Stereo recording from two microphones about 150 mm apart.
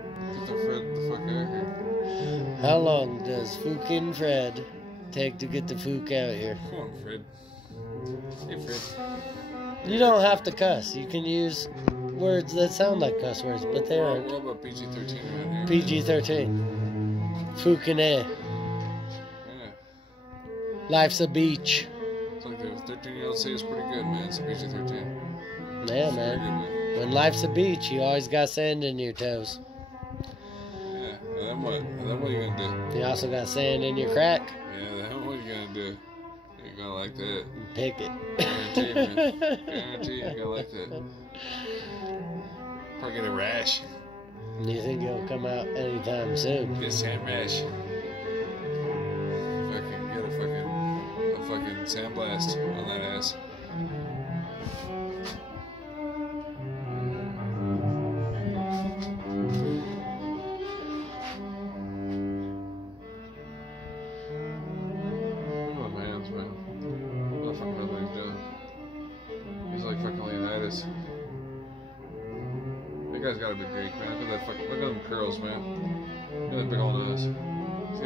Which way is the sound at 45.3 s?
35° right (ahead or behind).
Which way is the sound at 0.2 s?
35° right (ahead or behind).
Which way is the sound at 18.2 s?
35° right (ahead or behind).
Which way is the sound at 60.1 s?
35° right (ahead or behind).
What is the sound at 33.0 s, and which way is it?
Speech, centre (ahead or behind).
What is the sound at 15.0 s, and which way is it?
Speech, 30° right (ahead or behind).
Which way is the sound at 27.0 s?
Centre (ahead or behind).